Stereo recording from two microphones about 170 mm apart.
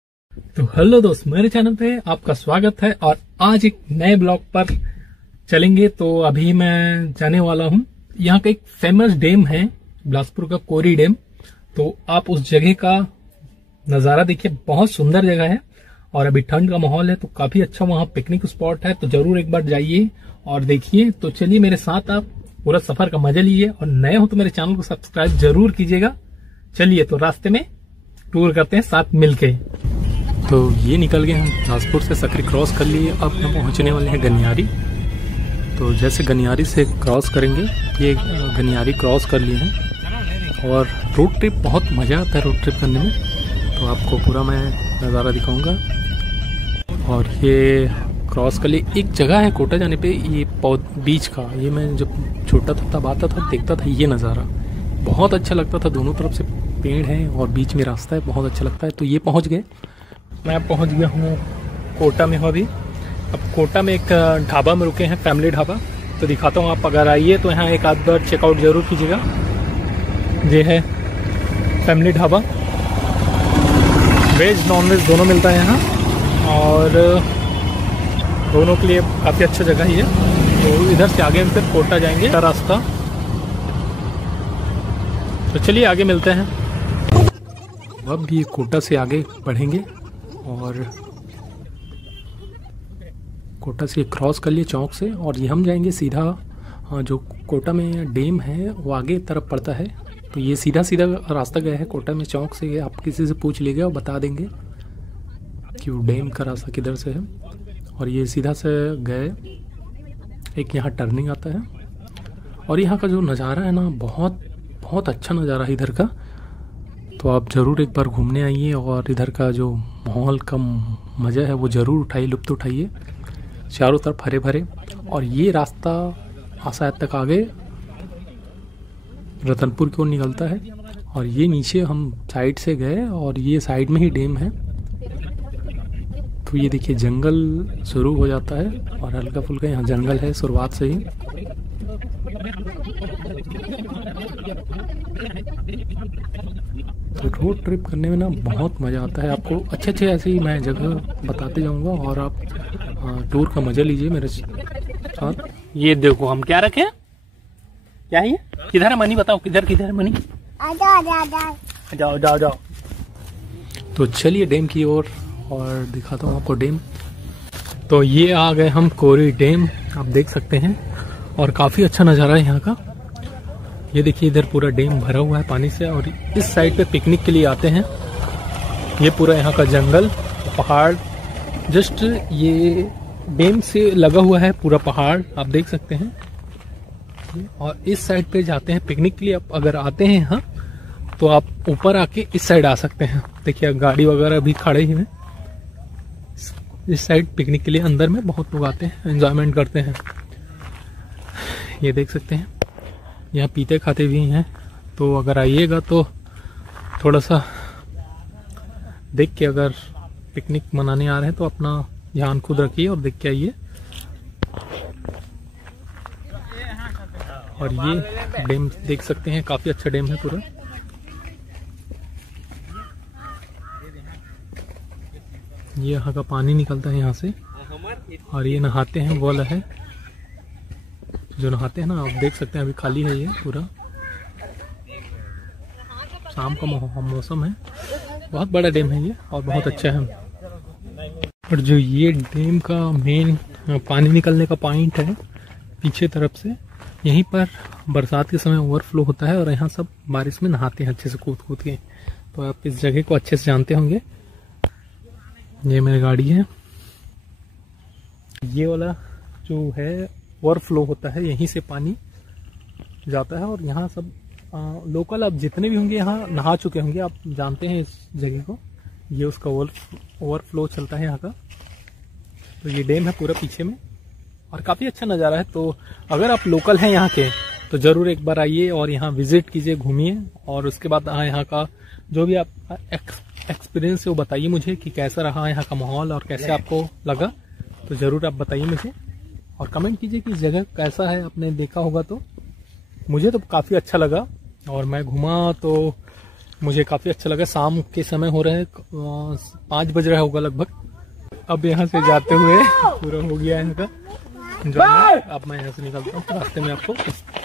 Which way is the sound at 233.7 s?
65° right (ahead or behind).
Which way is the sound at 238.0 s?
25° right (ahead or behind).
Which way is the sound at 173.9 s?
5° left (ahead or behind).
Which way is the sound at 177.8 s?
30° left (ahead or behind).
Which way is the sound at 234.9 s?
50° right (ahead or behind).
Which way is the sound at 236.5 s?
35° right (ahead or behind).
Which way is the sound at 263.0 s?
20° left (ahead or behind).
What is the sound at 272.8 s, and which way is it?
Speech, 10° left (ahead or behind).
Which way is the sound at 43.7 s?
Centre (ahead or behind).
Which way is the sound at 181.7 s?
Centre (ahead or behind).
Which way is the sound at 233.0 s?
65° right (ahead or behind).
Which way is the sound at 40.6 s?
Centre (ahead or behind).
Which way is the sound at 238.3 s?
Centre (ahead or behind).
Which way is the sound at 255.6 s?
Centre (ahead or behind).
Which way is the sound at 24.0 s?
5° left (ahead or behind).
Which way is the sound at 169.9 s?
15° right (ahead or behind).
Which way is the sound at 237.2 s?
Centre (ahead or behind).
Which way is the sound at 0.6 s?
Centre (ahead or behind).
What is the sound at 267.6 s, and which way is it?
Speech, 35° left (ahead or behind).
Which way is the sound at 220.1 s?
45° right (ahead or behind).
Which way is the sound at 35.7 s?
Centre (ahead or behind).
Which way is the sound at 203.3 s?
5° left (ahead or behind).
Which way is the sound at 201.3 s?
Centre (ahead or behind).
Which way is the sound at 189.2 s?
Centre (ahead or behind).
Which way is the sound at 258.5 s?
5° left (ahead or behind).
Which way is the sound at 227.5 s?
70° right (ahead or behind).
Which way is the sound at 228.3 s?
Centre (ahead or behind).